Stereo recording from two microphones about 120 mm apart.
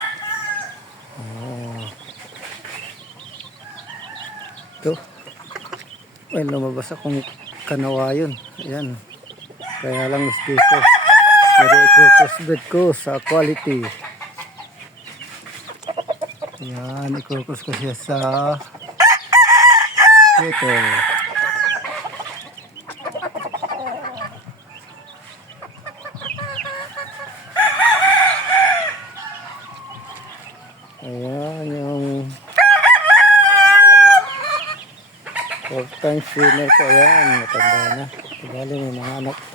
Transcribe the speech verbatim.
Oh. Ito. Ay, lumabas akong kanawayon. Ayan. Kaya lang mistiso. Pero ito crossbreed ko sa quality. Ayan. I-cross ko siya sa ito. Ayan yung four times winner ko. Ayan, matanda na. Galing yung mga anak.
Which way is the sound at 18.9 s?
30° right (ahead or behind).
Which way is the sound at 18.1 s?
Centre (ahead or behind).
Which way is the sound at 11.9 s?
20° left (ahead or behind).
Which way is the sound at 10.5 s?
45° left (ahead or behind).